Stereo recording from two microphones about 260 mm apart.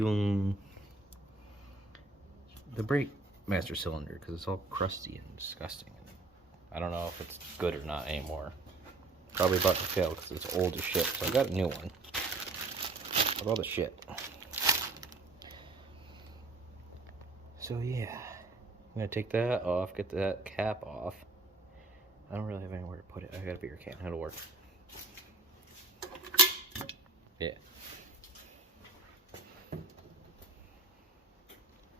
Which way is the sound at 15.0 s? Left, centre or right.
Centre.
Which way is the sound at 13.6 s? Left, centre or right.
Centre.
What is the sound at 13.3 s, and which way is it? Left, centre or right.
Speech, centre.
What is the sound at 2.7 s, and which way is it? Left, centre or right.
Speech, centre.